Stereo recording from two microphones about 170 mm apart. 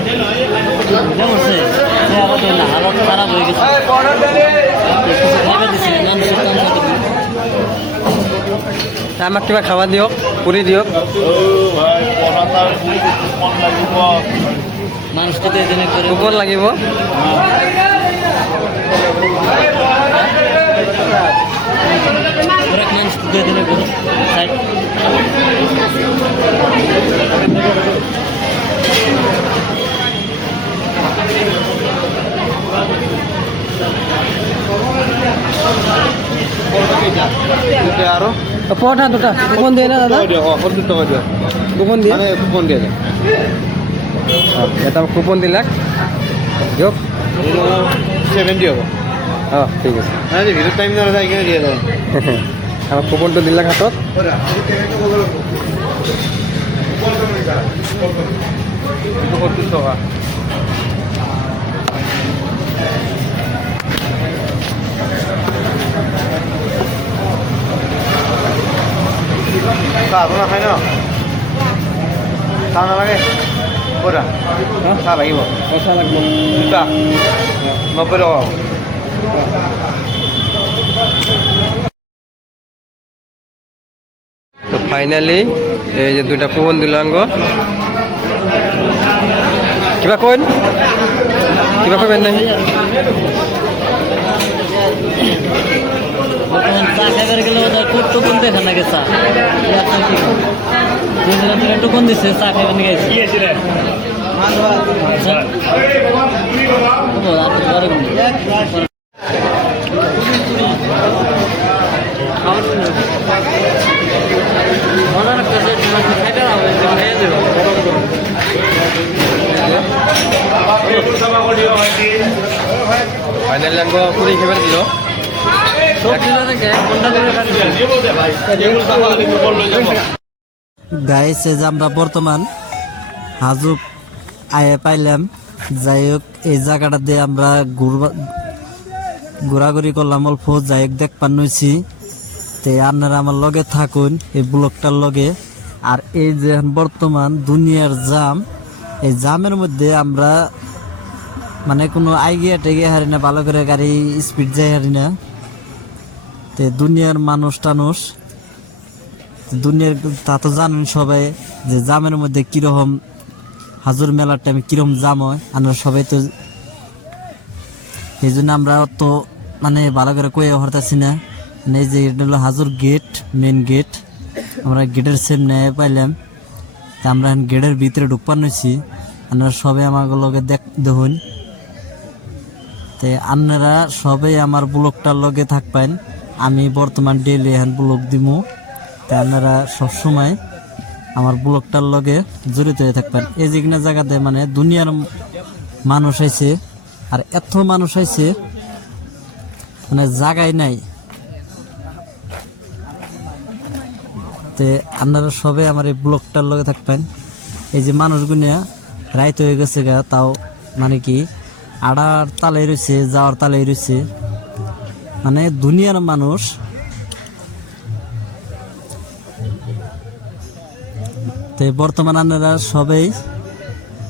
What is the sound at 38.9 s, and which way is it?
A man's voice, 25° right (ahead or behind).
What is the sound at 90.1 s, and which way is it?
Speech, 5° left (ahead or behind).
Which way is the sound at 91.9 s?
10° left (ahead or behind).